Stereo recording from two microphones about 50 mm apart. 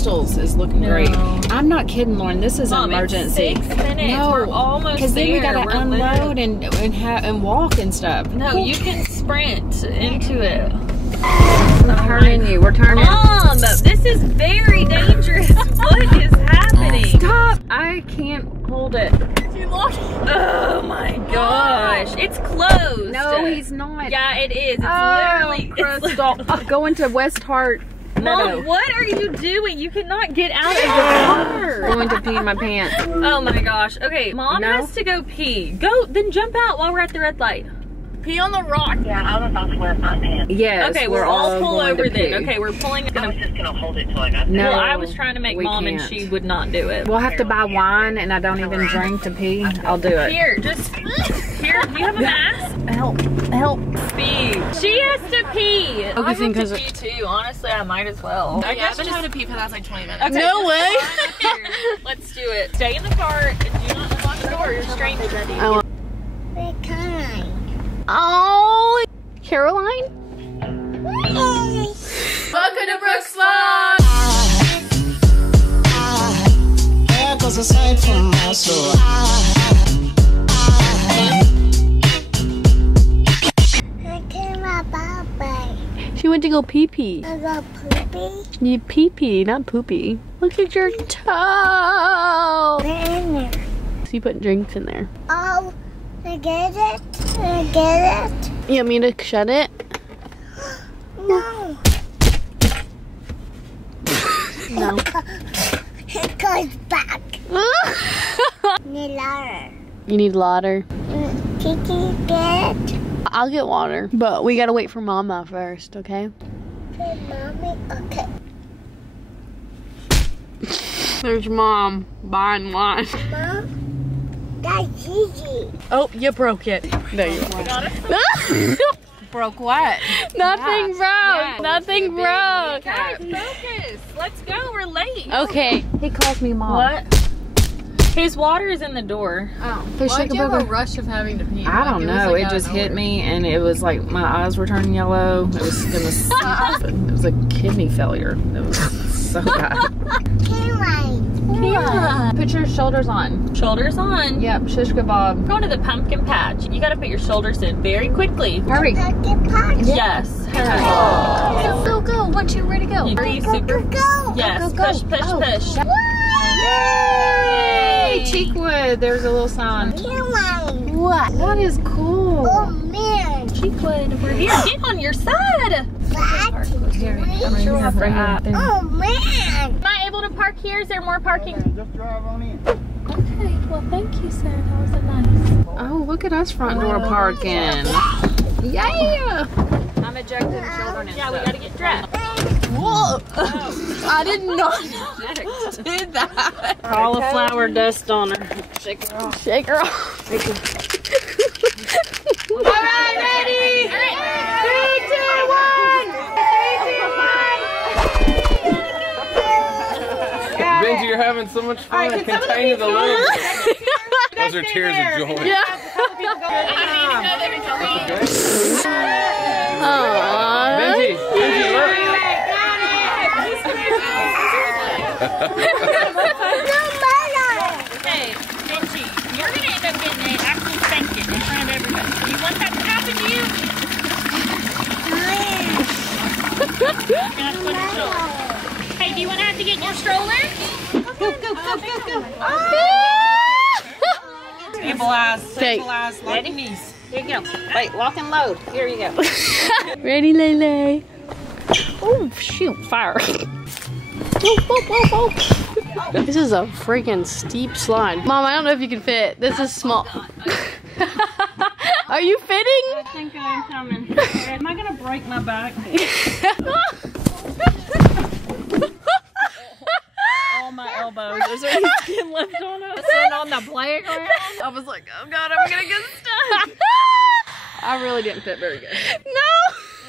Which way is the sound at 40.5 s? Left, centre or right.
Right.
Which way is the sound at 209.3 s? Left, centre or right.
Centre.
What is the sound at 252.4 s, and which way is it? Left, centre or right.
Speech, right.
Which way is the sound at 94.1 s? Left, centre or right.
Centre.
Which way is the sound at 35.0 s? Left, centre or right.
Centre.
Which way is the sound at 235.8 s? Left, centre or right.
Centre.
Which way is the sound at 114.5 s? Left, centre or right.
Centre.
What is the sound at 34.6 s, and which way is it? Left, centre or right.
Speech, centre.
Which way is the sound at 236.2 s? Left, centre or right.
Centre.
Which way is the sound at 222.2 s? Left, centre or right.
Centre.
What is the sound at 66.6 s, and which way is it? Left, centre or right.
Child singing, centre.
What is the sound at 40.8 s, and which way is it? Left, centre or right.
Speech, centre.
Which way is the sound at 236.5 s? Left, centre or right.
Left.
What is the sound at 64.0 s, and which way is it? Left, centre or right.
Vehicle, centre.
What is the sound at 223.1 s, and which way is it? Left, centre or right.
Children playing, centre.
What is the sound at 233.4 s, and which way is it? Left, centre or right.
Water, left.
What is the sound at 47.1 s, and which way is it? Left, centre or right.
A woman's voice, centre.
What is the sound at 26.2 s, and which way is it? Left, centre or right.
Speech, centre.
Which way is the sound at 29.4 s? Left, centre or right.
Left.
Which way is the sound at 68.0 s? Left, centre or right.
Centre.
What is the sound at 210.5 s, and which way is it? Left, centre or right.
Chatter, centre.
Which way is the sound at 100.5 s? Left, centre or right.
Centre.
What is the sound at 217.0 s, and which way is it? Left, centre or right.
Speech, right.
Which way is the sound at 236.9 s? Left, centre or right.
Left.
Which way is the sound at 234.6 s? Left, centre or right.
Centre.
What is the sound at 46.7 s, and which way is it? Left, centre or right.
Speech, centre.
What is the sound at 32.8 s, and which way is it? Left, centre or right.
Speech, centre.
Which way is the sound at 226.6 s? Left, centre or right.
Centre.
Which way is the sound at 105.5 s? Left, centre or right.
Centre.